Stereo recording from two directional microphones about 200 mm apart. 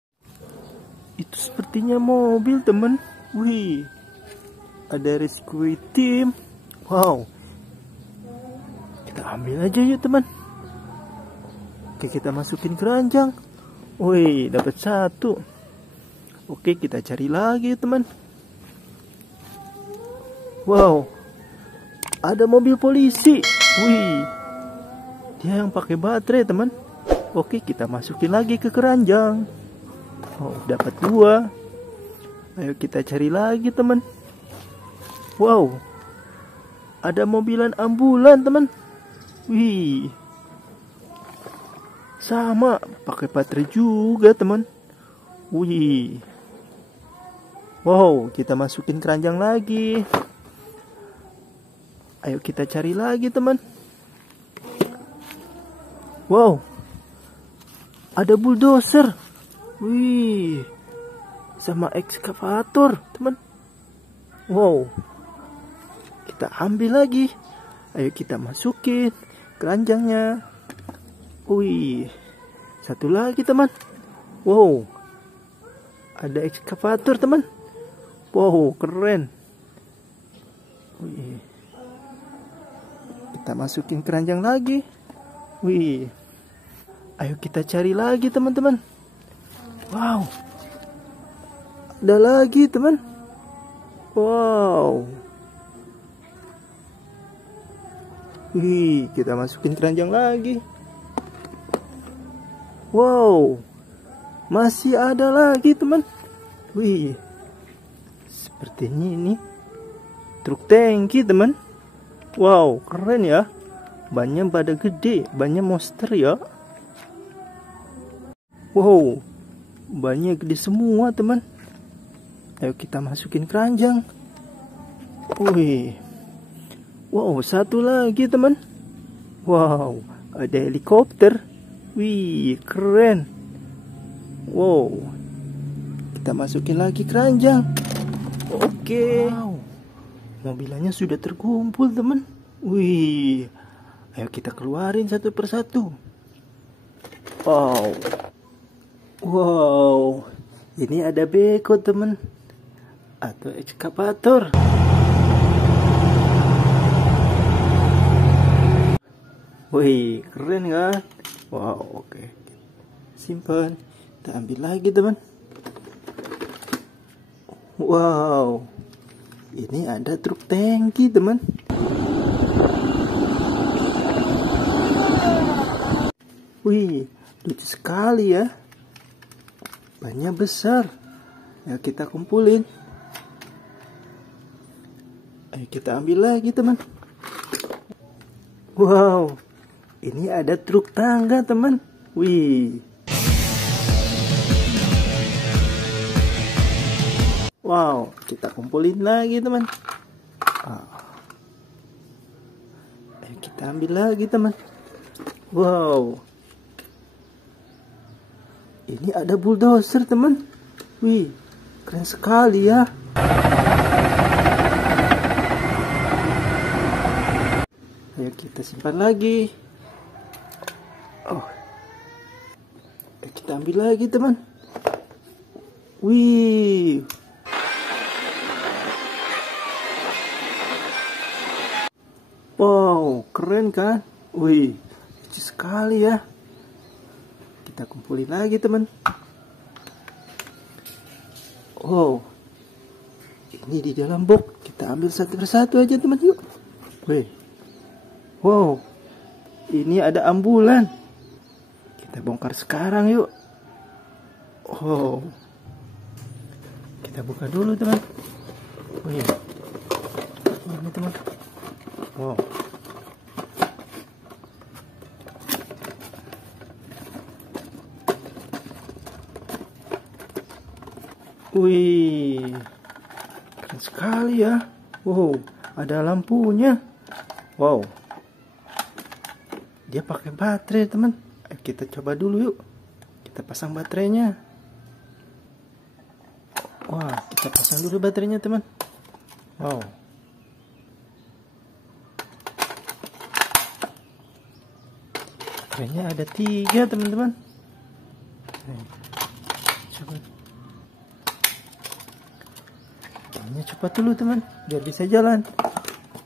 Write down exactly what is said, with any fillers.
Itu sepertinya mobil, temen. Wih, ada rescue team. Wow, kita ambil aja yuk, teman. Oke, kita masukin keranjang. Wih, dapat satu. Oke, kita cari lagi, teman. Wow, ada mobil polisi. Wih, dia yang pakai baterai, teman. Oke, kita masukin lagi ke keranjang. Oh, dapat dua. Ayo kita cari lagi, teman. Wow, ada mobilan ambulan, teman. Wih, sama pakai baterai juga, teman. Wih, wow, kita masukin keranjang lagi. Ayo kita cari lagi, teman. Wow, ada bulldozer. Wih, sama ekskavator, teman. Wow, kita ambil lagi. Ayo kita masukin keranjangnya. Wih, satu lagi, teman. Wow, ada ekskavator, teman. Wow, keren. Wih, kita masukin keranjang lagi. Wih, ayo kita cari lagi, teman-teman. Wow, ada lagi, teman. Wow. Wih, kita masukin keranjang lagi. Wow, masih ada lagi, teman. Wih, sepertinya ini truk tangki, teman. Wow, keren ya. Bannya pada gede, bannya monster ya. Wow, bannya gede semua, teman. Ayo kita masukin keranjang. Wih, wow, satu lagi, teman. Wow, ada helikopter. Wih, keren. Wow, kita masukin lagi keranjang. Oke. Wow, mobilannya sudah terkumpul, teman. Wih, ayo kita keluarin satu persatu. Wow, wow, ini ada beko, teman, atau ekskavator. Wih, keren kan? Wow, oke. Simpan. Kita ambil lagi teman. Wow, ini ada truk tangki teman. Wih, lucu sekali ya. Bannya besar. Ya kita kumpulin. Ayo kita ambil lagi teman. Wow, ini ada truk tangga teman. Wih. Wow, kita kumpulin lagi teman. Oh. Ayo kita ambil lagi teman. Wow, ini ada bulldozer teman. Wih, keren sekali ya. Ayo kita simpan lagi. Oh, ayo kita ambil lagi teman. Wih. Wow, keren kan? Wih, lucu sekali ya. Kita kumpulin lagi teman. Oh, ini di dalam box. Kita ambil satu persatu aja teman yuk. Wih, wow, ini ada ambulan. Kita bongkar sekarang yuk. Oh, kita buka dulu teman. Wih, ini teman. Wow. Wih, keren sekali ya. Wow, ada lampunya. Wow, dia pakai baterai teman. Ayo kita coba dulu yuk. Kita pasang baterainya. Wah, kita pasang dulu baterainya teman. Wow. Baterainya ada tiga teman-teman. Coba. Ini cepat dulu teman, biar bisa jalan.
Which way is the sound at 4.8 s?
15° left (ahead or behind).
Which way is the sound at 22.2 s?
15° left (ahead or behind).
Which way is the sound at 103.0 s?
10° left (ahead or behind).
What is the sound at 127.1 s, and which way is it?
Speech, 5° left (ahead or behind).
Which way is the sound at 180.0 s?
15° left (ahead or behind).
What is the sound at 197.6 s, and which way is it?
Speech, 10° left (ahead or behind).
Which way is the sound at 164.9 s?
20° left (ahead or behind).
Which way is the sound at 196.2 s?
Centre (ahead or behind).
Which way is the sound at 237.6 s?
20° left (ahead or behind).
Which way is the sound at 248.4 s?
5° left (ahead or behind).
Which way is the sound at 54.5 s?
30° left (ahead or behind).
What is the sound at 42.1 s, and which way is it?
Speech, 5° left (ahead or behind).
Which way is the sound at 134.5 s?
5° left (ahead or behind).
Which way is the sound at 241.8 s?
25° left (ahead or behind).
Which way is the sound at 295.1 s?
5° left (ahead or behind).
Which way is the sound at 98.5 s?
15° left (ahead or behind).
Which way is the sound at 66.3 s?
5° left (ahead or behind).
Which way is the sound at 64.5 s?
10° left (ahead or behind).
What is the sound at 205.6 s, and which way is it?
Speech, 10° left (ahead or behind).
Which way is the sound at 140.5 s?
5° left (ahead or behind).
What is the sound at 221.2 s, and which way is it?
Speech, 10° left (ahead or behind).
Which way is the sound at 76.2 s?
5° left (ahead or behind).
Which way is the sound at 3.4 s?
30° left (ahead or behind).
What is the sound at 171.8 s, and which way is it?
Vehicle, 25° left (ahead or behind).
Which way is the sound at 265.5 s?
5° left (ahead or behind).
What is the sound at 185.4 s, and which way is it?
Speech, 30° left (ahead or behind).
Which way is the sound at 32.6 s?
5° right (ahead or behind).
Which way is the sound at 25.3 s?
5° left (ahead or behind).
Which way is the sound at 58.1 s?
5° left (ahead or behind).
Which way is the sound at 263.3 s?
5° left (ahead or behind).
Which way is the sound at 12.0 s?
10° left (ahead or behind).